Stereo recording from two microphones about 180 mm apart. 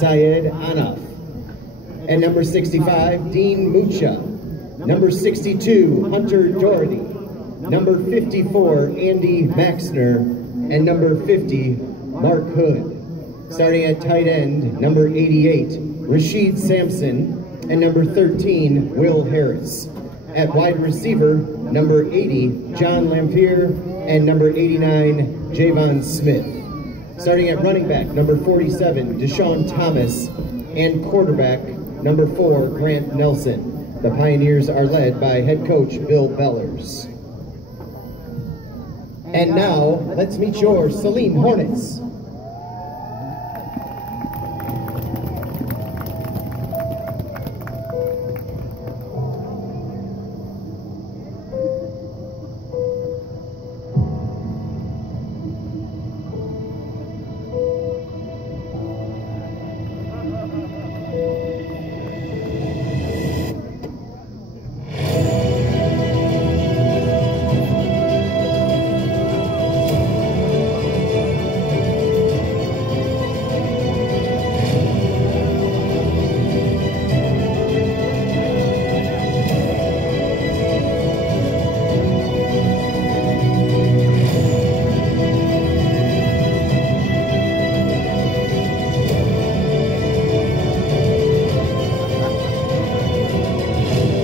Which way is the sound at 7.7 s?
60° left (ahead or behind).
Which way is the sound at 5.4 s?
60° left (ahead or behind).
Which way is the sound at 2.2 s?
65° left (ahead or behind).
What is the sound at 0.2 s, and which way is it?
A man's voice, 70° left (ahead or behind).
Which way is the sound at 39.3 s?
50° left (ahead or behind).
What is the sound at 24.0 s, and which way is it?
Speech, 60° left (ahead or behind).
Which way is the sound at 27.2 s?
60° left (ahead or behind).